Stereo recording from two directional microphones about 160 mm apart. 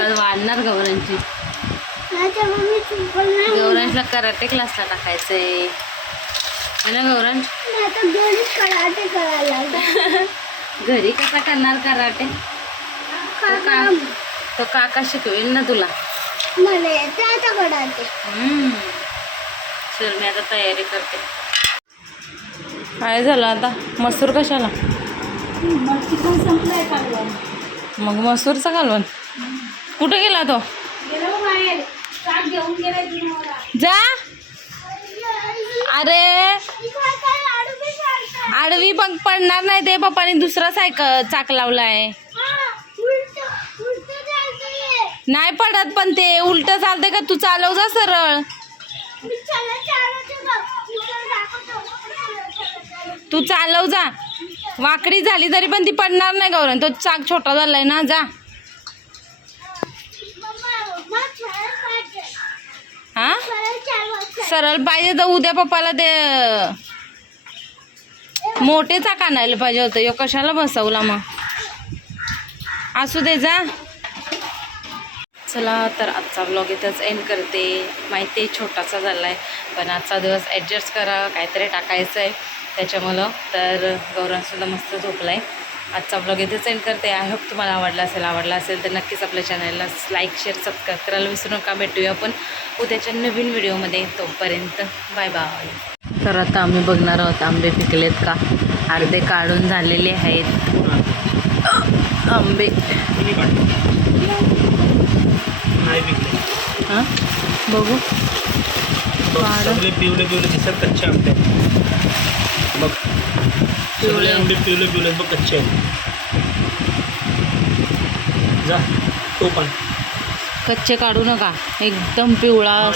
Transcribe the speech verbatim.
वाढणार गौरांची. गौरांशला कराटे क्लासला टाकायचंय ना गौरांश. कराटे करायला घरी कसा करणार कराटे? तो काका शिकवेल ना तुला. चल मी आता तयारी करते. काय झालं आता? मसूर कशाला? चिकन संपलाय कालवण. मग मसूरचा कालवण कुठे गेला तो? जा. अरे आडवी पण पडणार नाही ते. पप्पाने दुसरा सायकल चाक लावलाय. नाही पडत पण ते उलट चालते का? तू चालव जा सरळ. तू चालव जा. वाकडी झाली तरी पण ती पडणार नाही गौरन. तो चाक छोटा झालाय ना. जा. हा सरळ पाहिजे तर उद्या पप्पाला ते मोठे चाक आणायला पाहिजे होतं. यो कशाला बसवला मग? असू दे जा. चला तर आजचा ब्लॉग इथंच एंड करते. माहिती आहे छोटासा झाला आहे पण आजचा दिवस ॲडजस्ट करा. काहीतरी टाकायचं आहे त्याच्यामुळं. तर गौरांसुद्धा मस्त झोपला आहे. आजचा ब्लॉग इथेच एंड करते. आय होप तुम्हाला आवडला असेल. आवडला असेल तर नक्कीच आपल्या चॅनलला लाईक शेअर सबस्क्राईब करायला विसरू नका. भेटूया आपण उद्याच्या नवीन व्हिडिओमध्ये. तोपर्यंत बाय बाय. तर आता आम्ही बघणार आहोत आंबे पिकलेत का. अर्धे काढून झालेले आहेत आंबे. हां बघू. पिवळे पिवळे दिसत कच्चे आंबे. बघ पिवळे आंबे पिवळे पिवळे बघ कच्चे जा. तो पण कच्चे काढू नका. एकदम पिवळा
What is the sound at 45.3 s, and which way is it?
A woman's voice, 20° right (ahead or behind).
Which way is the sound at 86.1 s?
Centre (ahead or behind).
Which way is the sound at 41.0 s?
20° right (ahead or behind).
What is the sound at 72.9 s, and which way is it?
Speech, 20° right (ahead or behind).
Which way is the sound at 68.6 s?
20° right (ahead or behind).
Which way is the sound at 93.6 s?
Centre (ahead or behind).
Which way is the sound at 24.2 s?
15° right (ahead or behind).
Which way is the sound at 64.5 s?
15° right (ahead or behind).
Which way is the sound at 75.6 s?
Centre (ahead or behind).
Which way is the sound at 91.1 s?
Centre (ahead or behind).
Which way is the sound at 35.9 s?
25° right (ahead or behind).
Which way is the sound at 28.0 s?
25° right (ahead or behind).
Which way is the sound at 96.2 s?
15° right (ahead or behind).